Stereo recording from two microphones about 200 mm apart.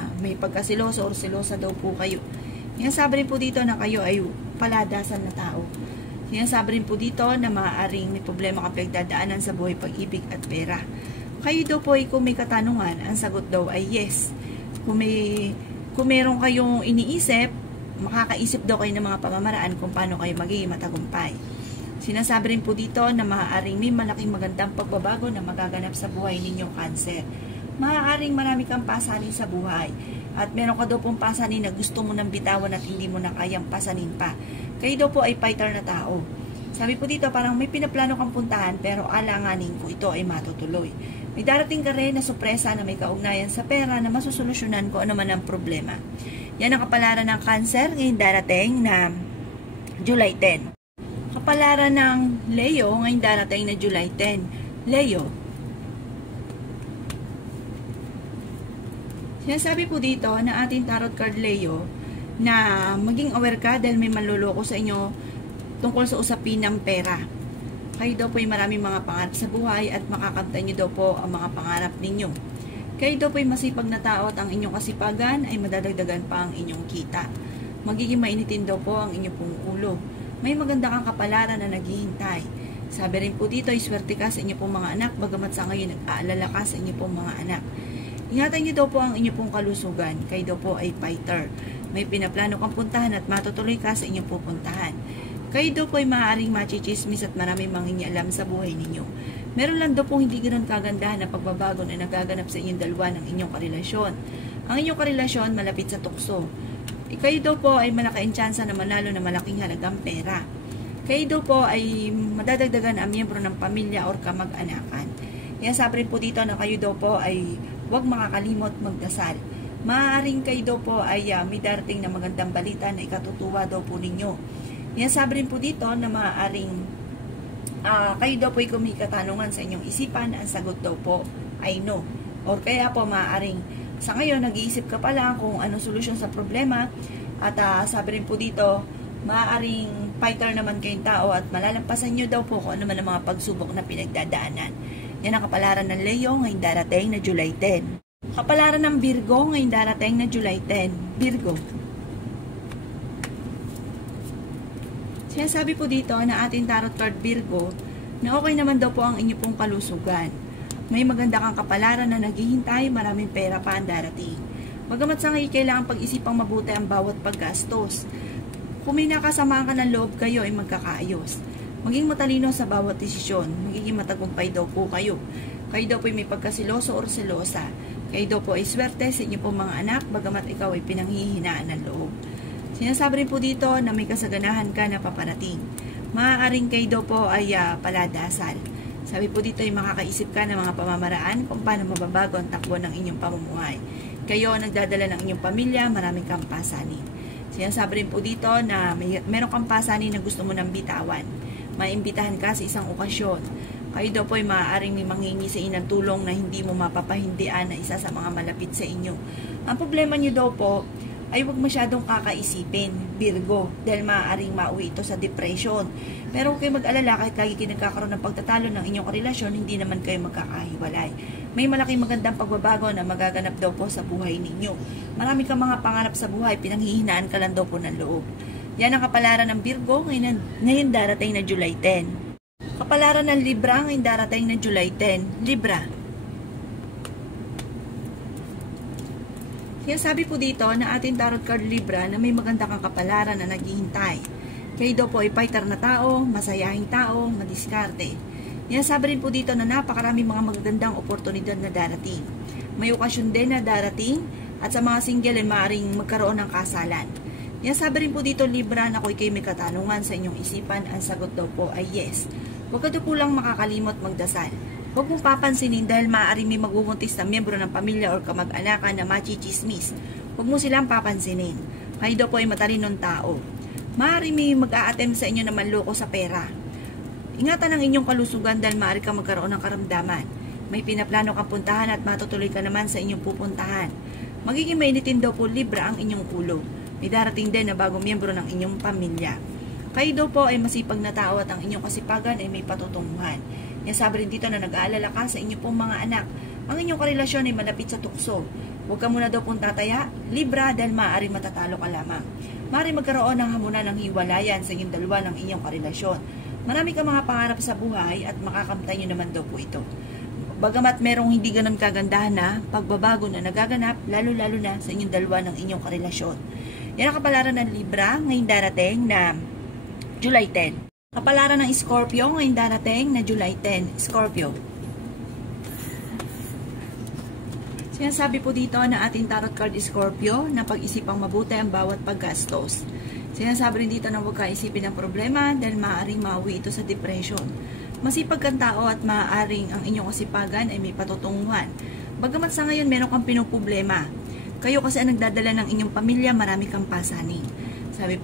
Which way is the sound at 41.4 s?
45° left (ahead or behind).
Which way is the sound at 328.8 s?
55° left (ahead or behind).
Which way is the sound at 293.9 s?
40° left (ahead or behind).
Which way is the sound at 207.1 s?
50° left (ahead or behind).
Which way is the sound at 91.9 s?
50° left (ahead or behind).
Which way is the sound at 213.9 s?
45° left (ahead or behind).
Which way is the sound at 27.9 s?
45° left (ahead or behind).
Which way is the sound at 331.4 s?
55° left (ahead or behind).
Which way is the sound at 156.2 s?
45° left (ahead or behind).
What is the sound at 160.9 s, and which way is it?
A woman's voice, 50° left (ahead or behind).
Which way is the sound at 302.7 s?
40° left (ahead or behind).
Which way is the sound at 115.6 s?
40° left (ahead or behind).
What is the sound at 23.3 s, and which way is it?
A woman's voice, 50° left (ahead or behind).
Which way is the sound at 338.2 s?
55° left (ahead or behind).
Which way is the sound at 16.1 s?
45° left (ahead or behind).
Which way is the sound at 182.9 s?
50° left (ahead or behind).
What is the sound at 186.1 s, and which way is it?
Speech, 50° left (ahead or behind).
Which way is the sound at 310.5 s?
45° left (ahead or behind).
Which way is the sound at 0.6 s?
45° left (ahead or behind).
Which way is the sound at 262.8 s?
45° left (ahead or behind).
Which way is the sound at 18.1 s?
45° left (ahead or behind).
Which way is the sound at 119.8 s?
40° left (ahead or behind).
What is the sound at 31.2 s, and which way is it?
A woman's voice, 45° left (ahead or behind).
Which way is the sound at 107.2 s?
45° left (ahead or behind).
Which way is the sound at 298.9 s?
45° left (ahead or behind).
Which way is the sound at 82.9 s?
45° left (ahead or behind).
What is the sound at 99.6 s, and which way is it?
A woman's voice, 50° left (ahead or behind).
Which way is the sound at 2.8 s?
45° left (ahead or behind).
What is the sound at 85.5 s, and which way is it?
A woman's voice, 45° left (ahead or behind).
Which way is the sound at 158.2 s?
45° left (ahead or behind).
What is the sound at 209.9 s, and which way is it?
A woman's voice, 40° left (ahead or behind).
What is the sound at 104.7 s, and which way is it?
A woman's voice, 45° left (ahead or behind).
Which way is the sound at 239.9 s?
50° left (ahead or behind).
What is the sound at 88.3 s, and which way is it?
A woman's voice, 45° left (ahead or behind).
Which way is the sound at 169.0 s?
50° left (ahead or behind).